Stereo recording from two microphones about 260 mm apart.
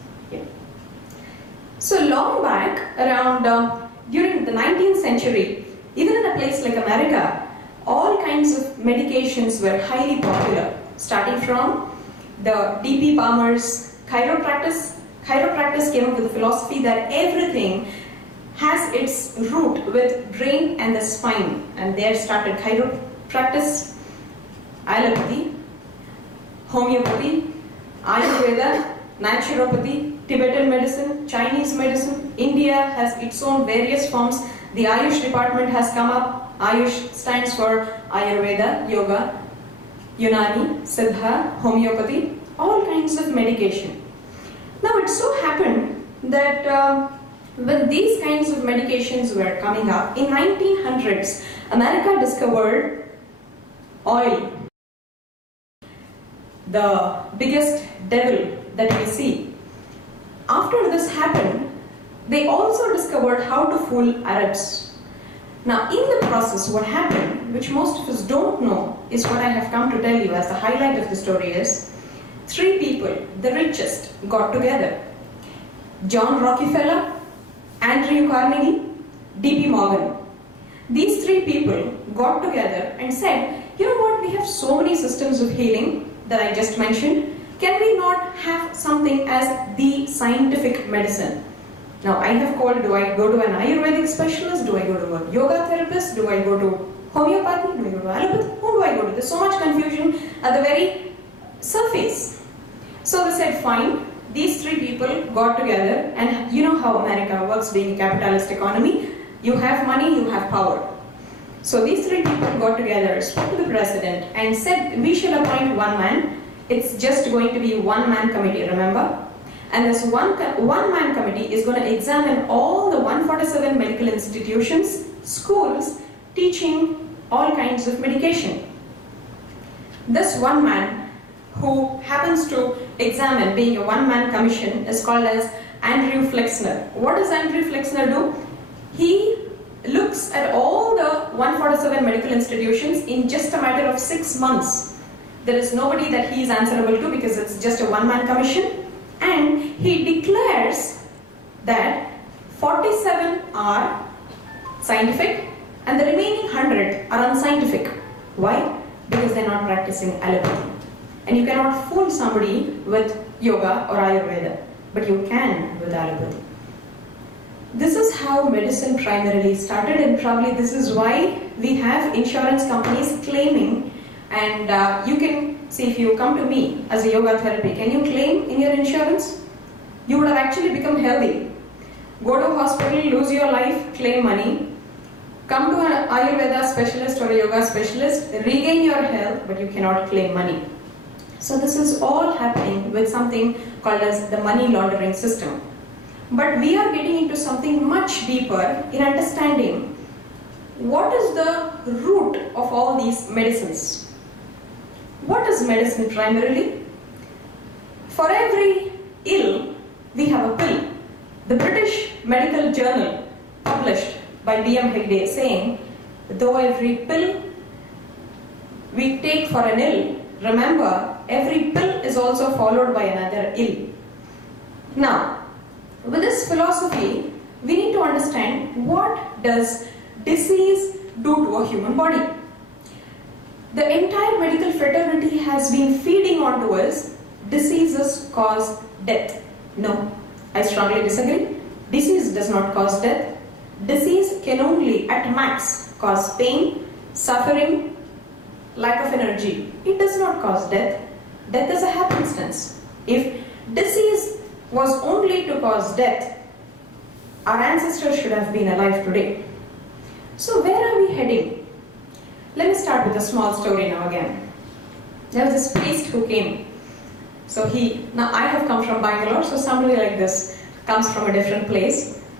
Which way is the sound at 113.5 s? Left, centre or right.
Centre.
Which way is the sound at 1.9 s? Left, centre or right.
Centre.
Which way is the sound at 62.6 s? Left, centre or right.
Centre.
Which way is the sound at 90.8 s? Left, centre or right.
Centre.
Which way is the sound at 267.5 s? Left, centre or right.
Centre.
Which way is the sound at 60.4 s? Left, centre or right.
Centre.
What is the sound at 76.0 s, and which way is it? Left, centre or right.
A woman's voice, centre.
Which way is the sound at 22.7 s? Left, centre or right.
Centre.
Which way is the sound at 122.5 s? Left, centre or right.
Right.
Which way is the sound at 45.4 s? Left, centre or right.
Centre.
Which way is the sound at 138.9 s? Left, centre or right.
Centre.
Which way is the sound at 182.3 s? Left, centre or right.
Centre.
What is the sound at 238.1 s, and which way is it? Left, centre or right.
A woman's voice, centre.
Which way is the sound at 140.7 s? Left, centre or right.
Right.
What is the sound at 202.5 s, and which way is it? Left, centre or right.
Speech, right.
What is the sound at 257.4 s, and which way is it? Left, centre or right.
A woman's voice, centre.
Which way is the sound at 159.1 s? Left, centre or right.
Centre.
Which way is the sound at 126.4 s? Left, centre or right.
Centre.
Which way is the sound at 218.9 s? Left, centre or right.
Centre.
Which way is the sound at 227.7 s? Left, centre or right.
Centre.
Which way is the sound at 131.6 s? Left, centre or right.
Right.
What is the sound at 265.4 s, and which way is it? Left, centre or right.
A woman's voice, centre.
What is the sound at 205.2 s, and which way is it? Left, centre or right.
A woman's voice, centre.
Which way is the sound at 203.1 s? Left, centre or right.
Centre.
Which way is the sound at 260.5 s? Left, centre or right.
Centre.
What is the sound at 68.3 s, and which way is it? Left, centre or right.
A woman's voice, centre.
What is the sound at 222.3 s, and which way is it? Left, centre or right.
A woman's voice, centre.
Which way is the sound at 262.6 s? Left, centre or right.
Centre.